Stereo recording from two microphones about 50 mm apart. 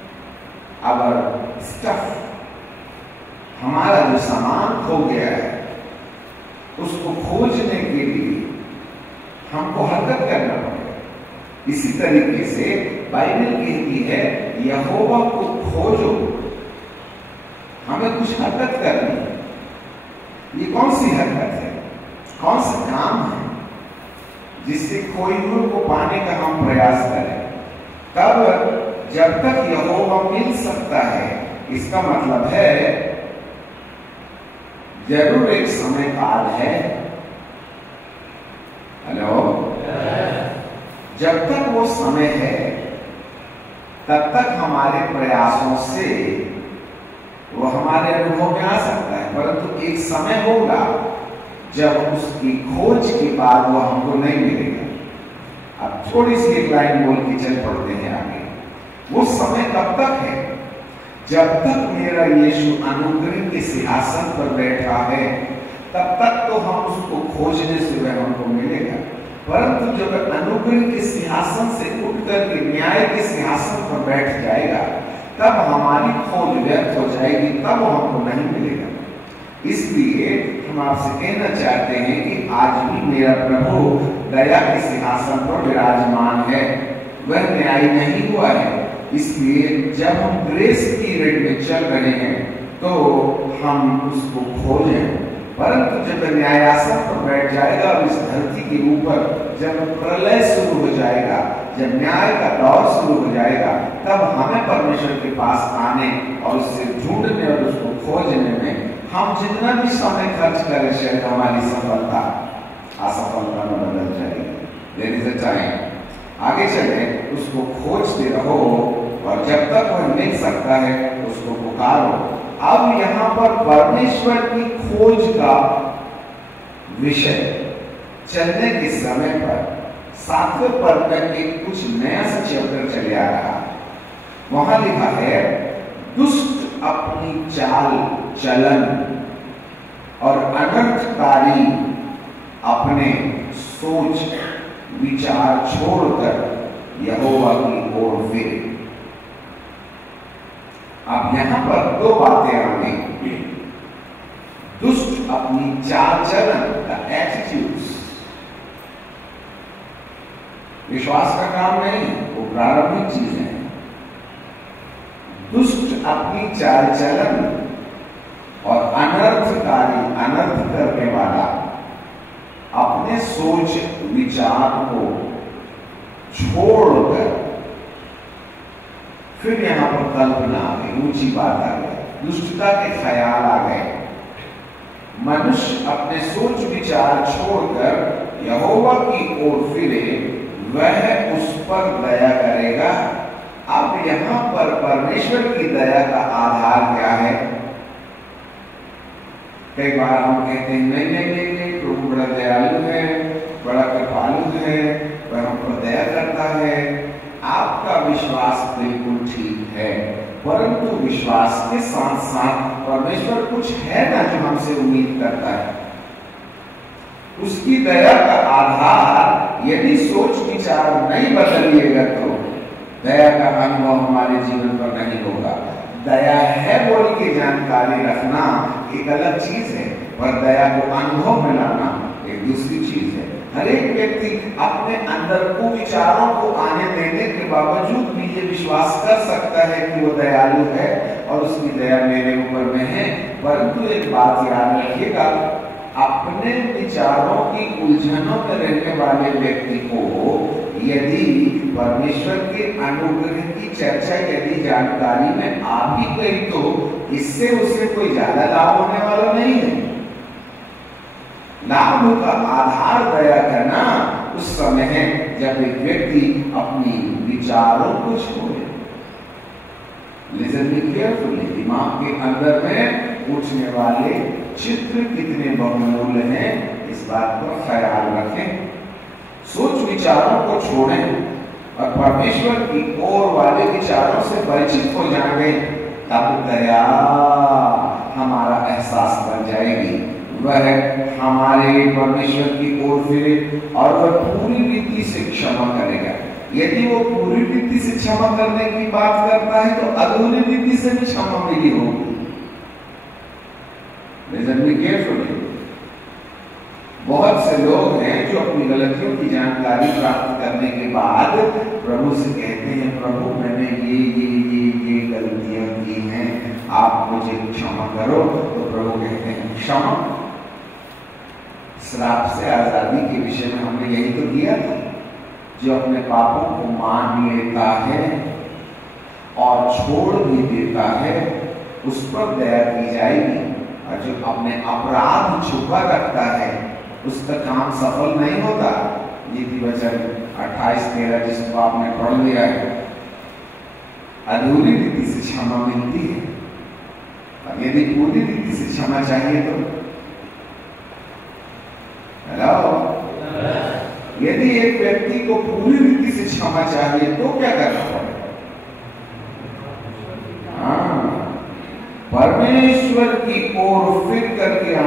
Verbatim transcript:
अब स्टफ, हमारा जो सामान खो गया है उसको खोजने के लिए हमको हरकत करना पड़ेगा। इसी तरीके से बाइबल कहती है यहोवा को खोजो, हमें कुछ हरकत करनी है। ये कौन सी हरकत है, कौन सा काम है जिससे खोए हुए को पाने का हम प्रयास करें? तब जब तक यहोवा मिल सकता है, इसका मतलब है जरूर एक समय काल है। हेलो, जब तक वो समय है तब तक हमारे प्रयासों से वो हमारे अनुभव में आ सकता है, परंतु एक समय होगा जब उसकी खोज के बाद वो हमको नहीं मिलेगा। अब थोड़ी सी एक लाइन बोल के चल पड़ते हैं आगे। वो समय कब तक है? जब तक मेरा यीशु अनुग्रह के सिंहासन पर बैठा है तब तक तो हम उसको खोजने से वह हमको मिलेगा, परंतु जब अनुग्रह के सिंहासन से उठ करके न्याय के सिंहासन पर बैठ जाएगा तब हमारी खोज व्यर्थ हो जाएगी, तब वो हमको नहीं मिलेगा। इसलिए हम आपसे कहना चाहते हैं कि आज भी मेरा प्रभु दया के सिंहासन पर विराजमान है, वह न्याय नहीं हुआ है। इसलिए जब हम ग्रेस पीरियड में चल रहे हैं तो हम उसको खोजें, परंतु जब न्यायासन पर बैठ जाएगा और इस धरती के ऊपर जब प्रलय शुरू हो जाएगा, जब न्याय का दौर शुरू हो जाएगा, तब हमें परमेश्वर के पास आने और उससे ढूंढने और उसको खोजने में हम जितना भी समय खर्च करें शायद हमारी सफलता असफलता में बदल जाएगी। देयर इज अ टाइम, आगे चले, उसको खोजते रहो और जब तक वह मिल सकता है उसको पुकारो। अब यहाँ पर परमेश्वर की खोज का विषय चलने के समय पर सातवें पद में एक कुछ नया सा चैप्टर चले आ रहा है। वहां लिखा है दुष्ट अपनी चाल चलन और अनर्थकारी अपने सोच विचार छोड़कर यहोवा की ओर फिरे। अब यहां पर दो बातें आने, दुष्ट अपनी चाल चलन का एटीट्यूड्स, विश्वास का काम नहीं, वो प्रारंभिक चीज है। दुष्ट अपनी चाल चलन और अनर्थकारी, अनर्थ करने वाला अपने सोच विचार को छोड़कर, फिर यहां पर कल्पना आ गई, ऊंची बात आ गई, दुष्टता के ख्याल आ गए। मनुष्य अपने सोच विचार छोड़कर यहोवा की ओर फिरे, वह उस पर दया करेगा। अब यहां पर परमेश्वर की दया का आधार क्या है? कई बार हम कहते हैं नहीं नहीं नहीं नहीं प्रभु बड़ा दयालु है, बड़ा कृपालु है, वह हम पर दया करता है। आपका विश्वास बिल्कुल ठीक है, परंतु विश्वास के साथ साथ परमेश्वर कुछ है ना जो हमसे उम्मीद करता है। उसकी दया का आधार यदि सोच विचार नहीं बदलिएगा तो दया का अनुभव हमारे जीवन पर नहीं होगा। दया है बोल के जानकारी रखना एक अलग चीज है, पर दया को अनुभव में लाना एक दूसरी चीज है। हर एक व्यक्ति अपने अंदर कुविचारों को आने देने के बावजूद भी ये विश्वास कर सकता है कि वो दयालु है और उसकी दया मेरे ऊपर में है। परंतु एक बात याद रखिएगा, अपने विचारों की उलझनों में रहने वाले व्यक्ति को यदि परमेश्वर के अनुग्रह की चर्चा यदि जानकारी में आ भी गई तो इससे उसे कोई ज्यादा लाभ होने वाला नहीं है। लाभ का आधार दया करना उस समय है जब एक व्यक्ति अपनी विचारों को छोड़े। लिसन केयरफुली, दिमाग के अंदर में उठने वाले चित्र कितने बहुमूल्य हैं, इस बात पर ख्याल रखें। सोच विचारों को छोड़ें और परमेश्वर की ओर वाले विचारों से परिचित हो जाएंगे, तब दया हमारा एहसास बन जाएगी। वह हमारे परमेश्वर की ओर फिरे और वह पूरी रीति से क्षमा करेगा। यदि वो पूरी रीति से क्षमा करने की बात करता है तो अधूरी रीति से भी क्षमा मिली होगी। बहुत से लोग हैं जो अपनी गलतियों की जानकारी प्राप्त करने के बाद प्रभु से कहते हैं, प्रभु मैंने ये ये ये ये गलतियां की हैं, आप मुझे क्षमा करो। तो प्रभु कहते हैं क्षमा। श्राप से आजादी के विषय में हमने यही तो किया था। जो अपने पापों को मान लेता है और छोड़ भी देता है उस पर दया की जाएगी, और जो अपने अपराध छुपा रखता है उसका काम सफल नहीं होता। नीति वचन अट्ठाईस तेरह जिसको आपने पढ़ लिया है, अधूरी रीति से क्षमा मिलती है, और यदि पूरी रीति से क्षमा चाहिए तो हेलो, यदि एक व्यक्ति को पूरी रीति से क्षमा चाहिए तो क्या करना पड़ेगा? हाँ, परमेश्वर की ओर फिर करके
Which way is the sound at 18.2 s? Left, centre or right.
Left.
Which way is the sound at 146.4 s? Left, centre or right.
Left.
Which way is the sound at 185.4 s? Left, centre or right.
Left.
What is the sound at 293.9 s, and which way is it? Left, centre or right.
Mantra, left.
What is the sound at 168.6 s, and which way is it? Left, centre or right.
A man's voice, left.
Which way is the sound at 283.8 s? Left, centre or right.
Left.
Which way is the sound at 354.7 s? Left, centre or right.
Left.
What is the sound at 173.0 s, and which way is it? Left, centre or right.
Speech, left.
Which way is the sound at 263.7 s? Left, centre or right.
Left.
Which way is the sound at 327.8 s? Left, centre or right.
Left.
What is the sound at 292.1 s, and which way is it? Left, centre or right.
A man's voice, left.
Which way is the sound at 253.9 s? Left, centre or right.
Left.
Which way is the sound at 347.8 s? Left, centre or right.
Left.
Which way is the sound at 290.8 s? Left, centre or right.
Left.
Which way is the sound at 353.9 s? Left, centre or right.
Left.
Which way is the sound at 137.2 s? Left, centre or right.
Left.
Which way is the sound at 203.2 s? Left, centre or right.
Left.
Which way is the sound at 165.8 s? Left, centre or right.
Left.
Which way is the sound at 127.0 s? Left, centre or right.
Left.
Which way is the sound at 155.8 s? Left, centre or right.
Left.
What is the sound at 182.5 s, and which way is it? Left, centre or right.
Speech, left.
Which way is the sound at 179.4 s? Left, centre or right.
Left.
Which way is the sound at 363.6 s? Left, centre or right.
Left.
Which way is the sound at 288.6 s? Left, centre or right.
Left.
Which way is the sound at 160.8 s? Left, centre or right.
Left.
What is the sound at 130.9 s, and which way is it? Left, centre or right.
A man's voice, left.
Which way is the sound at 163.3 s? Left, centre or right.
Right.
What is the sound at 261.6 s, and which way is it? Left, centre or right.
A man's voice, left.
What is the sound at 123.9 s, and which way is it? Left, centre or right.
A man's voice, left.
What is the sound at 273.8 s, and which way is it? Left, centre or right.
Mantra, left.